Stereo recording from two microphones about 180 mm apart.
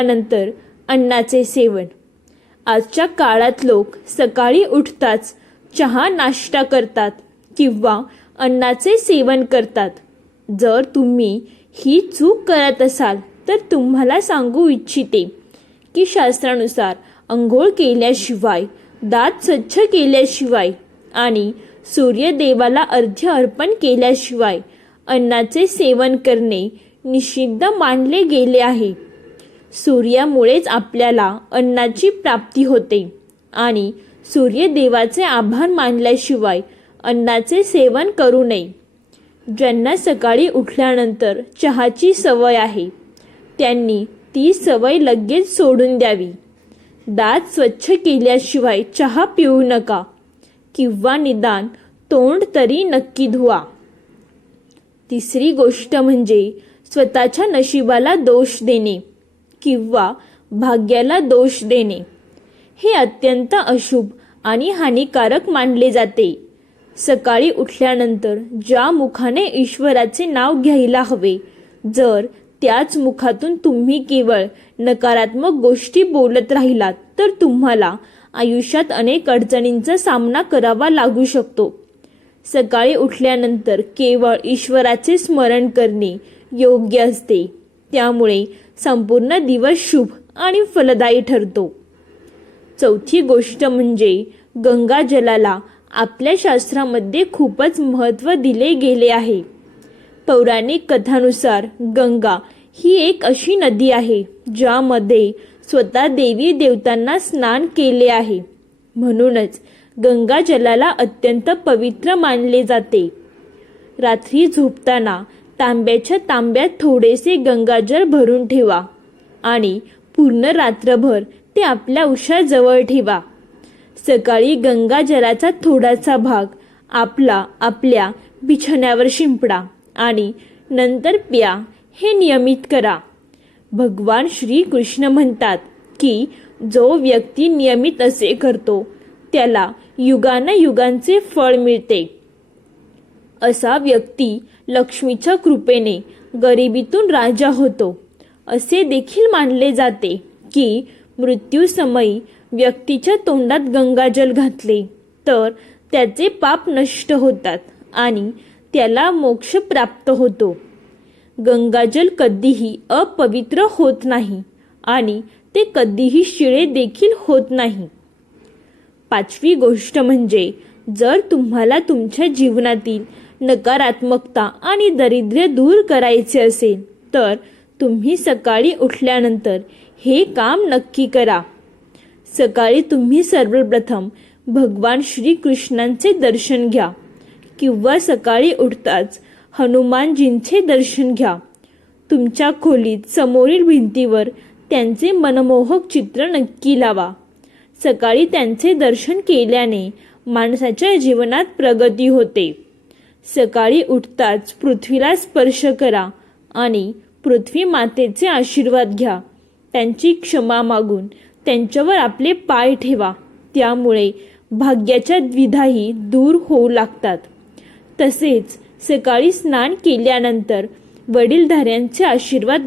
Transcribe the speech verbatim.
नंतर अन्नाचे सेवन. आजच्या काळात लोक सकाळी उठताच चहा नाश्ता करतात किंवा अन्नाचे सेवन करतात. जर तुम्ही ही चूक करत असाल तर तुम्हाला सांगू इच्छिते की शास्त्रानुसार अंघोळ केल्याशिवाय, दात स्वच्छ केल्याशिवाय आणि सूर्यदेवाला अर्घ्य अर्पण केल्याशिवाय अन्नाचे सेवन करणे निषिद्ध मानले गेले आहे. सूर्यामुळेच आपल्याला अन्नाची प्राप्ती होते आणि सूर्यदेवाचे आभार मानल्याशिवाय अन्नाचे सेवन करू नये. ज्यांना सकाळी उठल्यानंतर चहाची सवय आहे त्यांनी ती सवय लगेच सोडून द्यावी. दात स्वच्छ केल्याशिवाय चहा पिऊ नका किंवा निदान तोंड तरी नक्की धुवा. तिसरी गोष्ट म्हणजे स्वतःच्या नशिबाला दोष देणे किंवा भाग्याला दोष देणे. हे अत्यंत अशुभ आणि हानिकारक मानले जाते. सकाळी उठल्यानंतर ज्या मुखाने ईश्वराचे नाव घ्यायला हवे, जर त्याच मुखातून तुम्ही केवळ नकारात्मक गोष्टी बोलत राहिलात तर तुम्हाला आयुष्यात अनेक अडचणींचा सामना करावा लागू शकतो. सकाळी उठल्यानंतर केवळ ईश्वराचे स्मरण करणे योग्य असते. त्यामुळे संपूर्ण दिवस शुभ आणि फलदायी ठरतो. चौथी गोष्ट म्हणजे गंगा जलाला आपल्या शास्त्रामध्ये खूपच महत्त्व दिले गेले आहे. पौराणिक कथानुसार गंगा ही एक अशी नदी आहे ज्यामध्ये स्वतः देवी देवतांना स्नान केले आहे. म्हणूनच गंगा जलाला अत्यंत पवित्र मानले जाते. रात्री झोपताना तांब्याच्या तांब्यात थोडेसे गंगाजल भरून ठेवा आणि पूर्ण रात्रभर ते आपल्या उशाजवळ ठेवा. सकाळी गंगाजलाचा थोडासा भाग आपला आपल्या बिछाण्यावर शिंपडा आणि नंतर प्या. हे नियमित करा. भगवान श्री कृष्ण म्हणतात की जो व्यक्ती नियमित असे करतो त्याला युगानयुगांचे फळ मिळते. असा व्यक्ती लक्ष्मीच्या कृपेने गरिबीतून राजा होतो. असे देखील मानले जाते की मृत्यूसमयी व्यक्तीच्या तोंडात गंगाजल घातले तर त्याचे पाप नष्ट होतात आणि त्याला मोक्ष प्राप्त होतो. गंगाजल कधीही अपवित्र होत नाही आणि ते कधीही शिळे देखील होत नाही. पाचवी गोष्ट म्हणजे जर तुम्हाला तुमच्या जीवनातील नकारात्मकता आणि दारिद्र्य दूर करायचे असेल तर तुम्ही सकाळी उठल्यानंतर हे काम नक्की करा. सकाळी तुम्ही सर्वप्रथम भगवान श्रीकृष्णांचे दर्शन घ्या किंवा सकाळी उठताच हनुमानजींचे दर्शन घ्या. तुमच्या खोलीत समोरील भिंतीवर त्यांचे मनमोहक चित्र नक्की लावा. सकाळी त्यांचे दर्शन केल्याने माणसाच्या जीवनात प्रगती होते. सकाळी उठताच पृथ्वीला स्पर्श करा आणि पृथ्वी मातेचे आशीर्वाद घ्या. त्यांची क्षमा मागून त्यांच्यावर आपले पाय ठेवा. त्यामुळे भाग्याच्या द्विधाही दूर होऊ लागतात. तसेच सकाळी स्नान केल्यानंतर वडीलधाऱ्यांचे आशीर्वाद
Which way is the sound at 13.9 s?
Centre (ahead or behind).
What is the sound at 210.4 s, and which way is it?
A woman's voice, 35° right (ahead or behind).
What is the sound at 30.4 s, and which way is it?
A woman's voice, 35° right (ahead or behind).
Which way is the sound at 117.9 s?
40° right (ahead or behind).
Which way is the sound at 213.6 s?
30° right (ahead or behind).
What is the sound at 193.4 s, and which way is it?
A woman's voice, centre (ahead or behind).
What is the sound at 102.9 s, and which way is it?
A woman's voice, 35° right (ahead or behind).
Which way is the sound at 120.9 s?
35° right (ahead or behind).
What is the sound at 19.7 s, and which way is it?
A woman's voice, 35° right (ahead or behind).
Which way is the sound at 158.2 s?
Centre (ahead or behind).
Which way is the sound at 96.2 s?
Centre (ahead or behind).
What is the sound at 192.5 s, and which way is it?
A woman's voice, 35° right (ahead or behind).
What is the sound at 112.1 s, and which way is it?
A woman's voice, 35° right (ahead or behind).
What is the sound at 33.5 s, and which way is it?
A woman's voice, 35° right (ahead or behind).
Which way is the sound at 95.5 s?
30° right (ahead or behind).